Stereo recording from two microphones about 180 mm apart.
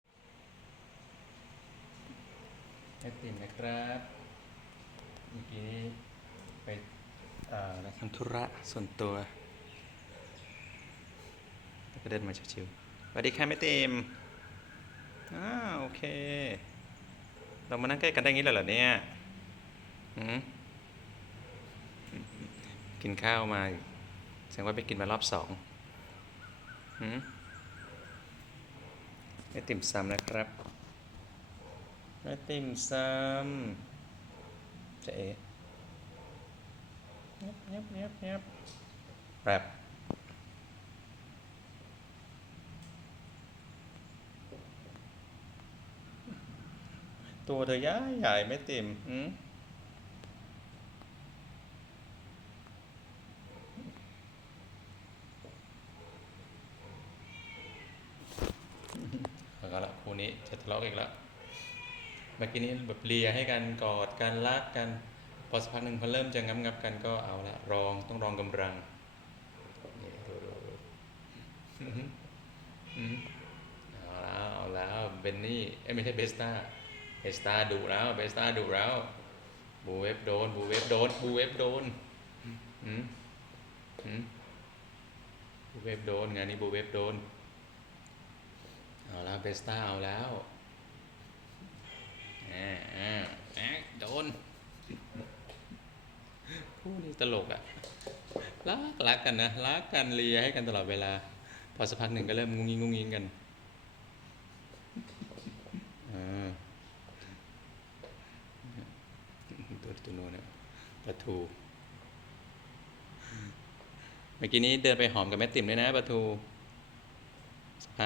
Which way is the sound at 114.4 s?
35° left (ahead or behind).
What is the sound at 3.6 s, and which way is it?
Speech, 45° left (ahead or behind).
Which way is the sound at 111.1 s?
40° left (ahead or behind).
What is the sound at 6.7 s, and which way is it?
Speech, 40° left (ahead or behind).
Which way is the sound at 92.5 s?
55° left (ahead or behind).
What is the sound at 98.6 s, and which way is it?
A man's voice, 55° left (ahead or behind).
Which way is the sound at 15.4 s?
5° left (ahead or behind).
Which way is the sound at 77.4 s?
50° left (ahead or behind).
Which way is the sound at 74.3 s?
50° left (ahead or behind).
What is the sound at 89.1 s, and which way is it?
Speech, 50° left (ahead or behind).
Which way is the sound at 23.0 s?
Centre (ahead or behind).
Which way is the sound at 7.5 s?
15° left (ahead or behind).